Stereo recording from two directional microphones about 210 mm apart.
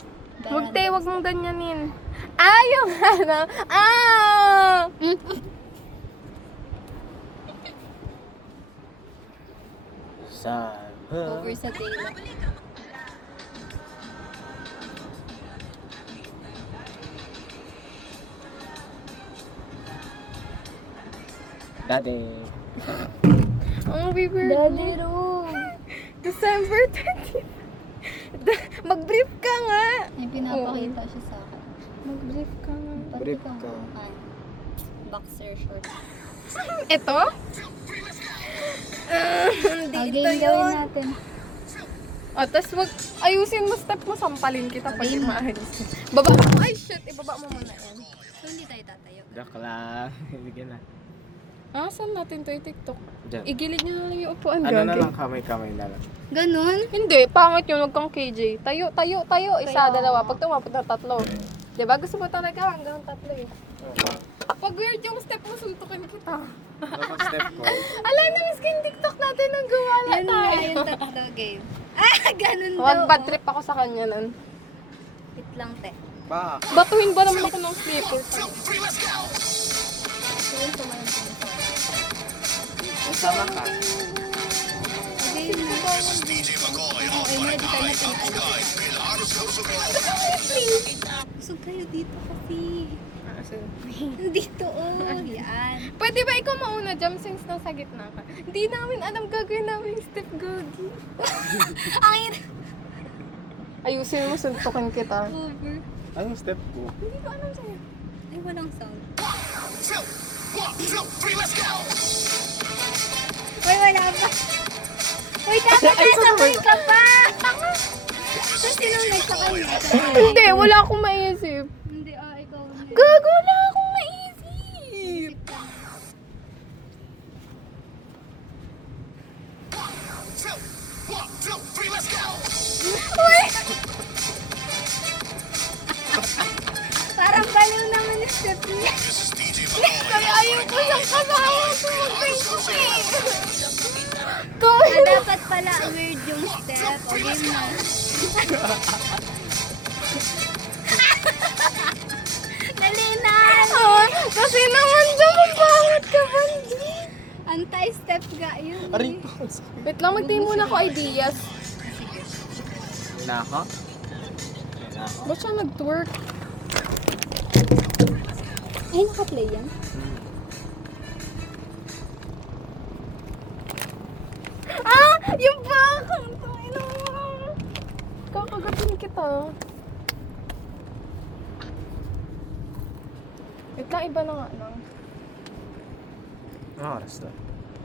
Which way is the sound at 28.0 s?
Centre (ahead or behind).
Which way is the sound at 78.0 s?
20° right (ahead or behind).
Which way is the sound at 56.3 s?
40° right (ahead or behind).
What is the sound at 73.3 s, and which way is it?
A woman's voice, 20° left (ahead or behind).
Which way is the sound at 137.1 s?
40° right (ahead or behind).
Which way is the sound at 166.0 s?
Centre (ahead or behind).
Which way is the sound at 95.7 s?
5° right (ahead or behind).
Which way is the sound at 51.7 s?
25° right (ahead or behind).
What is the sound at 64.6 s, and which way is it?
Speech, 30° left (ahead or behind).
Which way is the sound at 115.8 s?
20° right (ahead or behind).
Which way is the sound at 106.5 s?
25° right (ahead or behind).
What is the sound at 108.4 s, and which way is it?
Speech, 40° right (ahead or behind).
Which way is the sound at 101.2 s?
40° right (ahead or behind).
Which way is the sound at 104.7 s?
15° right (ahead or behind).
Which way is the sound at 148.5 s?
20° right (ahead or behind).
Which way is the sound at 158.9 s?
20° right (ahead or behind).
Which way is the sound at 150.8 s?
40° right (ahead or behind).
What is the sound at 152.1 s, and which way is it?
Music, 20° right (ahead or behind).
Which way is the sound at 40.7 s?
20° right (ahead or behind).